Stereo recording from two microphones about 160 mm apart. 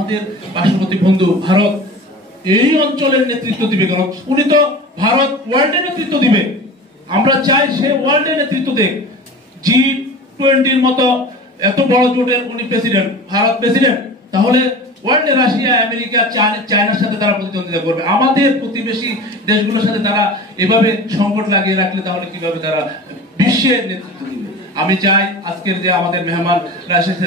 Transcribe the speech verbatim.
আমাদের পার্শ্ববর্তী বন্ধু ভারত এই অঞ্চলের নেতৃত্ব দিবে, কারণ উনি তো ভারত ওয়ার্ল্ডের নেতৃত্ব দিবে। আমরা চাই সে ওয়ার্ল্ডের নেতৃত্ব দেখ। জি টোয়েন্টির মতো এত বড় জোটের উনি প্রেসিডেন্ট, ভারত প্রেসিডেন্ট, তাহলে ওয়ার্ল্ডে রাশিয়া, আমেরিকা, চায়নার সাথে তারা প্রতিদ্বন্দ্বিতা করবে। আমাদের প্রতিবেশী দেশগুলোর সাথে তারা এভাবে সংকট লাগিয়ে রাখলে তাহলে কিভাবে তারা বিশ্বের নেতৃত্ব দিবে? আমি চাই আজকের যে আমাদের মেহমান এসেছে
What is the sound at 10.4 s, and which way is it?
A man's voice, 25° right (ahead or behind).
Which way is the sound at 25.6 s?
25° right (ahead or behind).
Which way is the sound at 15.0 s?
25° right (ahead or behind).